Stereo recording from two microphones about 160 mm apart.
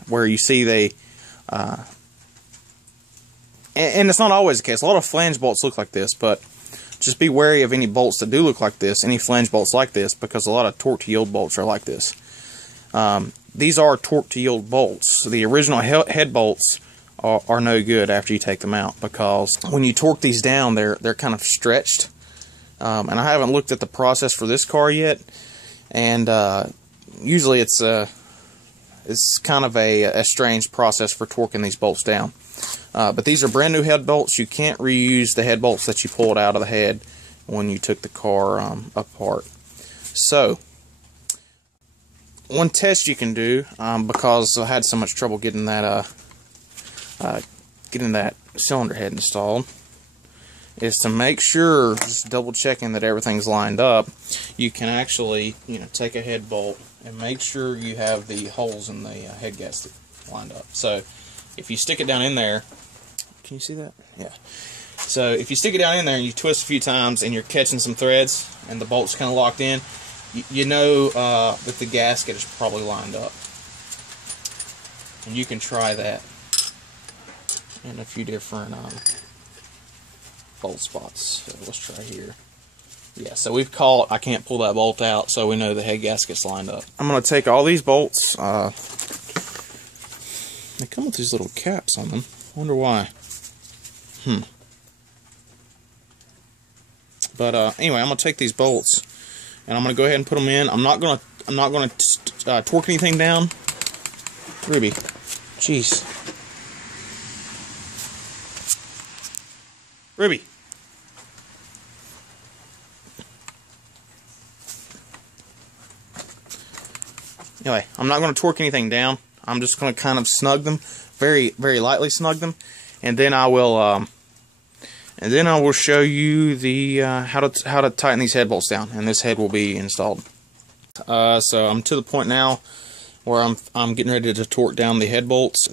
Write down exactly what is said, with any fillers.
where you see they, uh, and, and it's not always the case. A lot of flange bolts look like this, but just be wary of any bolts that do look like this, any flange bolts like this, because a lot of torque to yield bolts are like this. Um, these are torque to yield bolts. The original he head bolts are, are no good after you take them out, because when you torque these down, they're they're kind of stretched. Um, and I haven't looked at the process for this car yet, and uh, usually it's uh, it's kind of a, a strange process for torquing these bolts down. Uh, but these are brand new head bolts. You can't reuse the head bolts that you pulled out of the head when you took the car um, apart. So, one test you can do, um, because I had so much trouble getting that uh, uh, getting that cylinder head installed, is to make sure, just double checking that everything's lined up. You can actually, you know, take a head bolt and make sure you have the holes in the uh, head gasket lined up. So if you stick it down in there, can you see that? Yeah. So if you stick it down in there and you twist a few times and you're catching some threads and the bolt's kind of locked in, you, you know uh, that the gasket is probably lined up. And you can try that in a few different um, bolt spots. So let's try here. Yeah, so we've caught, I can't pull that bolt out, so we know the head gasket's lined up. I'm going to take all these bolts. Uh, they come with these little caps on them. I wonder why. Hmm. But uh, anyway, I'm going to take these bolts and I'm going to go ahead and put them in. I'm not going to. I'm not going to uh, torque anything down. Ruby, jeez. Ruby. Anyway, I'm not going to torque anything down. I'm just going to kind of snug them, very, very lightly snug them, and then I will, um, and then I will show you the uh, how to how to tighten these head bolts down, and this head will be installed. Uh, so I'm to the point now where I'm I'm getting ready to torque down the head bolts.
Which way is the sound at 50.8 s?
10° right (ahead or behind).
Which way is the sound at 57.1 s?
40° right (ahead or behind).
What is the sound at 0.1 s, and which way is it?
Speech, 15° right (ahead or behind).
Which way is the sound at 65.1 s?
50° right (ahead or behind).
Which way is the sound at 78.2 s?
30° right (ahead or behind).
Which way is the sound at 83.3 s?
30° right (ahead or behind).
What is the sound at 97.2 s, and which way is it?
Speech, 45° right (ahead or behind).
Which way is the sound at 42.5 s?
25° right (ahead or behind).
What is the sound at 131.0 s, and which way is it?
Speech, 35° right (ahead or behind).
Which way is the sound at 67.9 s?
50° right (ahead or behind).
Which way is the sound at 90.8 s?
50° right (ahead or behind).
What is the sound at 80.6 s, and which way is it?
Speech, 30° right (ahead or behind).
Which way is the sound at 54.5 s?
65° right (ahead or behind).